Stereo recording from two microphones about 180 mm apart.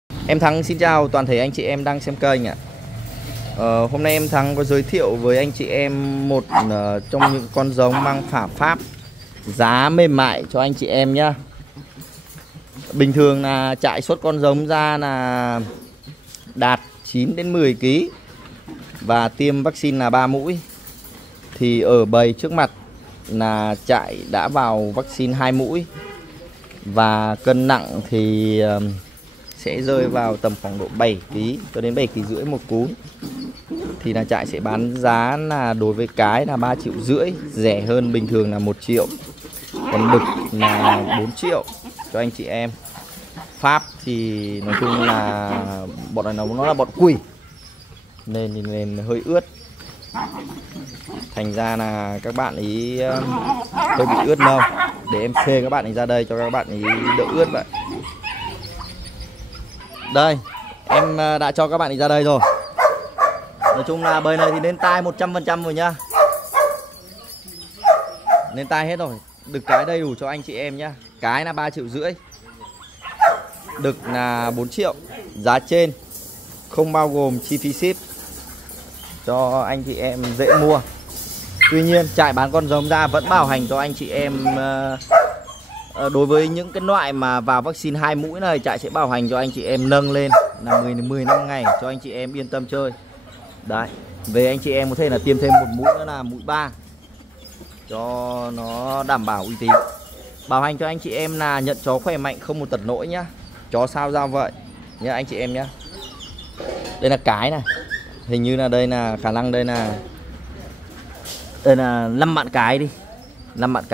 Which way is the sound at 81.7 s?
5° right (ahead or behind).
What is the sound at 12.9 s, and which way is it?
Speech, 5° right (ahead or behind).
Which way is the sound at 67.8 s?
40° left (ahead or behind).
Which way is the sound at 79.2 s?
15° right (ahead or behind).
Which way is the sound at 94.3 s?
10° left (ahead or behind).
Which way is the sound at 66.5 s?
35° left (ahead or behind).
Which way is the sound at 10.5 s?
25° right (ahead or behind).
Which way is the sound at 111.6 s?
Centre (ahead or behind).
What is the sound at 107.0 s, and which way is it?
Speech, 5° left (ahead or behind).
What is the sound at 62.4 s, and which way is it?
Dog, 15° left (ahead or behind).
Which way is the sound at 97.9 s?
Centre (ahead or behind).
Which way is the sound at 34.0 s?
Centre (ahead or behind).